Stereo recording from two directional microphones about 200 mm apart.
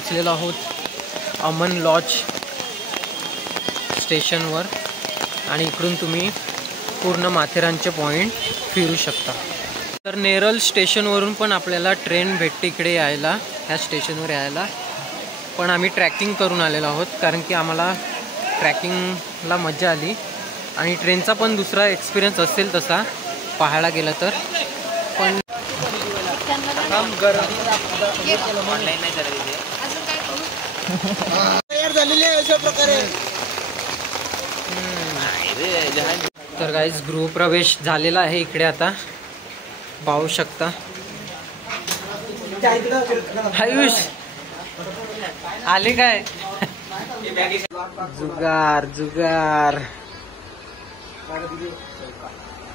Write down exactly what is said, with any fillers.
पोहोचलेलो आहोत अमन लॉज स्टेशनवर आणि इकडून तुम्ही पूर्ण माथेरानचे पॉइंट फिरू शकता। तर नेरळ स्टेशनवरून पण आपल्याला ट्रेन भेटते इकडे यायला, ह्या स्टेशनवर यायला, पण आम्ही ट्रॅकिंग करून आलेलो आहोत कारण की आम्हाला ट्रॅकिंगला मजा आली आणि ट्रेनचा पण दुसरा एक्सपिरियन्स असेल तसा पाहायला गेला तर। पण काम गरम ऑनलाईन नाही झालेली तयार झालेली आहे अशा प्रकारे। तर गाइस गृहप्रवेश झालेला आहे इकडे, आता पाहू शकता। आयुष आले काय? जुगार जुगार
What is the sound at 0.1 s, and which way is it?
Speech, 20° left (ahead or behind).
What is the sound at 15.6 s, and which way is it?
Speech, 5° left (ahead or behind).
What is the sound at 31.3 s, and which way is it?
A man's voice, 50° right (ahead or behind).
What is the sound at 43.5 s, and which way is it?
Speech, 10° left (ahead or behind).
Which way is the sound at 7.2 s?
10° left (ahead or behind).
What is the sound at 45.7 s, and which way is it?
Speech, 5° left (ahead or behind).